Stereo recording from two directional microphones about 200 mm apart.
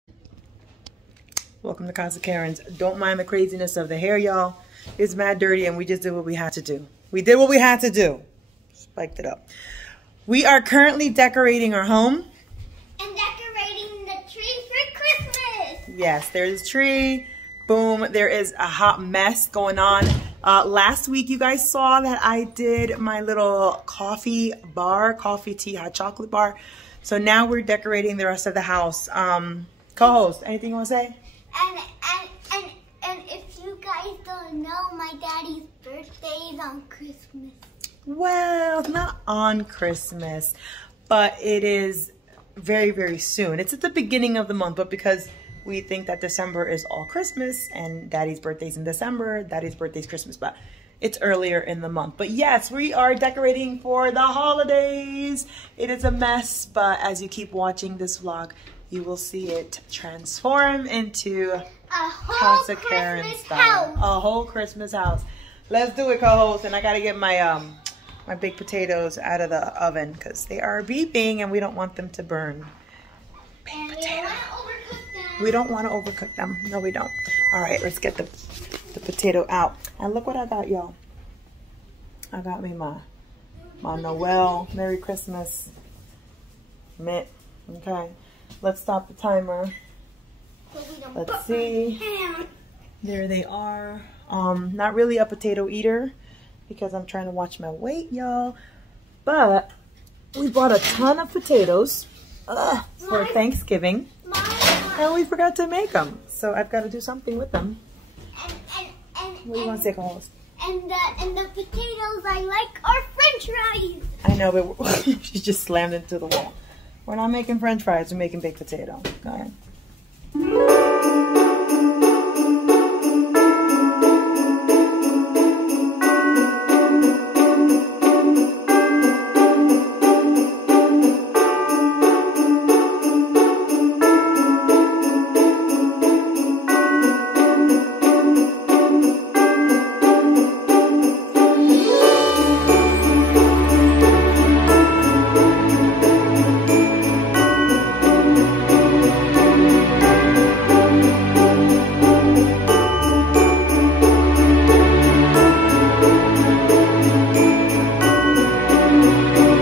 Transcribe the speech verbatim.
Welcome to Casa Karen's. Don't mind the craziness of the hair, y'all. It's mad dirty and we just did what we had to do. We did what we had to do. Spiked it up. We are currently decorating our home. And decorating the tree for Christmas. Yes, there's a tree. Boom. There is a hot mess going on. Uh, last week, you guys saw that I did my little coffee bar, coffee, tea, hot chocolate bar. So now we're decorating the rest of the house. Um, co-host, anything you want to say? And, and, and, and if you guys don't know, my daddy's birthday is on Christmas. Well, it's not on Christmas, but it is very, very soon. It's at the beginning of the month, but because we think that December is all Christmas and Daddy's birthday's in December, Daddy's birthday's Christmas, but it's earlier in the month. But yes, we are decorating for the holidays. It is a mess, but as you keep watching this vlog, you will see it transform into a whole Casa Karen style. A whole Christmas house. Let's do it, co-host. And I gotta get my um my baked potatoes out of the oven because they are beeping and we don't want them to burn. Baked potatoes. We don't want to overcook them. No, we don't. All right, let's get the the potato out. And look what I got, y'all. I got me my my Noel Merry Christmas mint. Okay. Let's stop the timer. Let's see. There they are. Um, not really a potato eater because I'm trying to watch my weight, y'all. But we bought a ton of potatoes uh, for Thanksgiving. And we forgot to make them. So I've got to do something with them. And, and, and, what do you want to say, co-host? And the, and the potatoes I like are French fries. I know, but she just slammed into the wall. We're not making French fries, we're making baked potato. Go ahead.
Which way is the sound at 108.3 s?
20° left (ahead or behind).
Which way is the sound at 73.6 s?
Centre (ahead or behind).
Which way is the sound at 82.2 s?
10° left (ahead or behind).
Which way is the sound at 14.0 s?
35° left (ahead or behind).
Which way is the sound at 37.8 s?
5° right (ahead or behind).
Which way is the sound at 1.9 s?
Centre (ahead or behind).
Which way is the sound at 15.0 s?
50° left (ahead or behind).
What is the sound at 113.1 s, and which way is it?
A child's voice, 30° left (ahead or behind).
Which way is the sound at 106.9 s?
20° right (ahead or behind).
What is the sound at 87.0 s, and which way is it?
Speech, 10° left (ahead or behind).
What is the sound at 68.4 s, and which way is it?
Speech, centre (ahead or behind).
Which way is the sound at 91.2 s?
10° right (ahead or behind).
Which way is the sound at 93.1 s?
55° left (ahead or behind).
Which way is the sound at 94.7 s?
5° right (ahead or behind).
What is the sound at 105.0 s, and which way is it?
A woman's voice, 5° left (ahead or behind).